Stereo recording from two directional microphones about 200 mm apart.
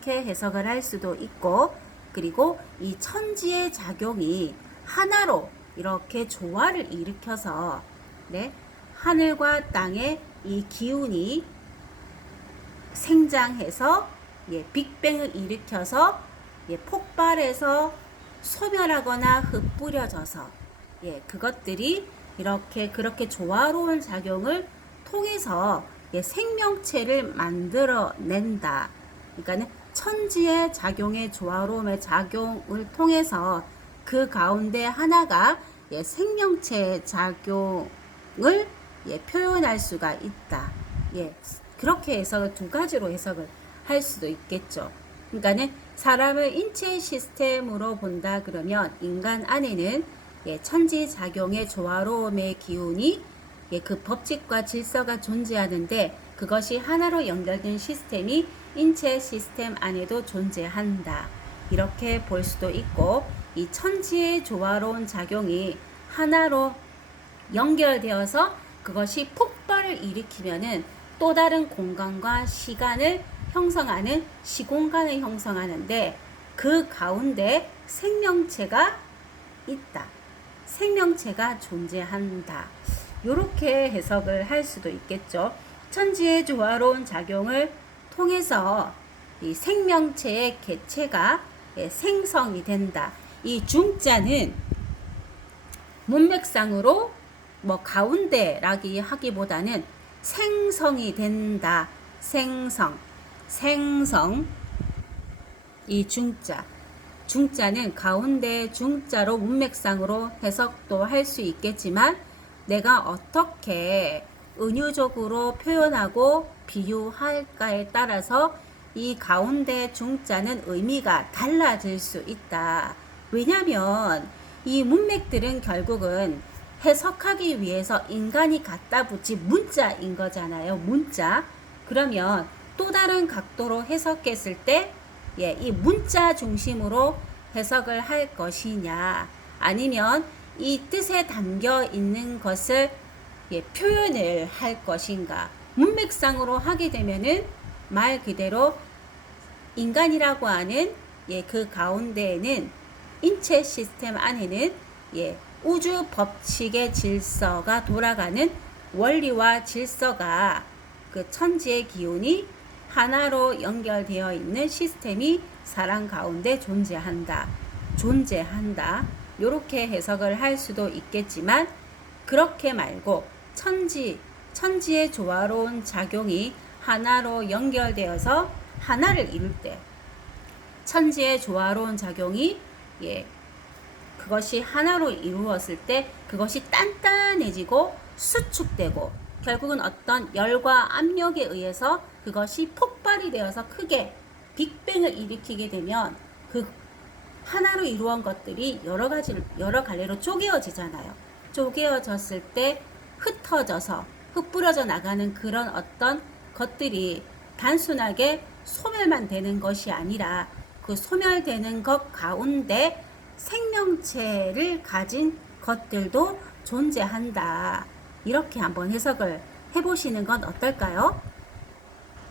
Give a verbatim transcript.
이렇게 해석을 할 수도 있고, 그리고 이 천지의 작용이 하나로 이렇게 조화를 일으켜서 네, 하늘과 땅의 이 기운이 생장해서 예, 빅뱅을 일으켜서 예, 폭발해서 소멸하거나 흩뿌려져서 예, 그것들이 이렇게 그렇게 조화로운 작용을 통해서 예, 생명체를 만들어낸다. 그러니까는 천지의 작용의 조화로움의 작용을 통해서 그 가운데 하나가 예, 생명체 작용을 예, 표현할 수가 있다. 예, 그렇게 해석을 두 가지로 해석을 할 수도 있겠죠. 그러니까는 사람을 인체 시스템으로 본다 그러면 인간 안에는 예, 천지 작용의 조화로움의 기운이 예, 그 법칙과 질서가 존재하는데 그것이 하나로 연결된 시스템이 인체 시스템 안에도 존재한다. 이렇게 볼 수도 있고, 이 천지의 조화로운 작용이 하나로 연결되어서 그것이 폭발을 일으키면은 또 다른 공간과 시간을 형성하는 시공간을 형성하는데 그 가운데 생명체가 있다. 생명체가 존재한다. 이렇게 해석을 할 수도 있겠죠. 천지의 조화로운 작용을 통해서 이 생명체의 개체가 생성이 된다. 이 중자는 문맥상으로 뭐 가운데라기 하기보다는 생성이 된다. 생성, 생성. 이 중자, 중자는 가운데 중자로 문맥상으로 해석도 할 수 있겠지만 내가 어떻게 은유적으로 표현하고 비유할까에 따라서 이 가운데 중자는 의미가 달라질 수 있다. 왜냐하면 이 문맥들은 결국은 해석하기 위해서 인간이 갖다 붙인 문자인 거잖아요. 문자. 그러면 또 다른 각도로 해석했을 때 예, 이 문자 중심으로 해석을 할 것이냐, 아니면 이 뜻에 담겨 있는 것을 예, 표현을 할 것인가. 문맥상으로 하게 되면은 말 그대로 인간이라고 하는 예, 그 가운데에는 인체 시스템 안에는 예, 우주 법칙의 질서가 돌아가는 원리와 질서가 그 천지의 기운이 하나로 연결되어 있는 시스템이 사람 가운데 존재한다. 존재한다. 이렇게 해석을 할 수도 있겠지만 그렇게 말고 천지, 천지의 조화로운 작용이 하나로 연결되어서 하나를 이룰 때 천지의 조화로운 작용이 예, 그것이 하나로 이루었을 때 그것이 단단해지고 수축되고 결국은 어떤 열과 압력에 의해서 그것이 폭발이 되어서 크게 빅뱅을 일으키게 되면 그 하나로 이루어진 것들이 여러 가지 여러 갈래로 쪼개어지잖아요. 쪼개어졌을 때 흩어져서 흩뿌려져 나가는 그런 어떤 것들이 단순하게 소멸만 되는 것이 아니라 그 소멸되는 것 가운데 생명체를 가진 것들도 존재한다. 이렇게 한번 해석을 해보시는 건 어떨까요?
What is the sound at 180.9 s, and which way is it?
A woman's voice, 20° left (ahead or behind).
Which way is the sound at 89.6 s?
20° left (ahead or behind).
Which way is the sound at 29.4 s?
15° left (ahead or behind).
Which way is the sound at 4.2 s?
5° right (ahead or behind).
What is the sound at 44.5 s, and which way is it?
A woman's voice, 15° left (ahead or behind).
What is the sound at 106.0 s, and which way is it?
A woman's voice, 25° left (ahead or behind).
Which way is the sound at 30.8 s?
15° left (ahead or behind).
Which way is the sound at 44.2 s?
20° left (ahead or behind).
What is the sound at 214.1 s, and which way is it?
A woman's voice, 15° left (ahead or behind).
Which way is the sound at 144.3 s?
20° left (ahead or behind).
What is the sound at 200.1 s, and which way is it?
A woman's voice, 15° left (ahead or behind).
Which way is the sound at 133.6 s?
15° left (ahead or behind).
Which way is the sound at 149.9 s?
20° left (ahead or behind).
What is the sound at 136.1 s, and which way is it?
A woman's voice, 20° left (ahead or behind).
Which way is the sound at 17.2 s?
20° left (ahead or behind).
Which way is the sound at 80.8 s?
15° left (ahead or behind).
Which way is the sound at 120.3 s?
15° left (ahead or behind).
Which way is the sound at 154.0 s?
20° left (ahead or behind).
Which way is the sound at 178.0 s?
15° left (ahead or behind).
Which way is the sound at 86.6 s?
15° left (ahead or behind).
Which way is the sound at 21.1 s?
15° left (ahead or behind).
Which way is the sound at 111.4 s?
20° left (ahead or behind).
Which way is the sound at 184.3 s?
15° left (ahead or behind).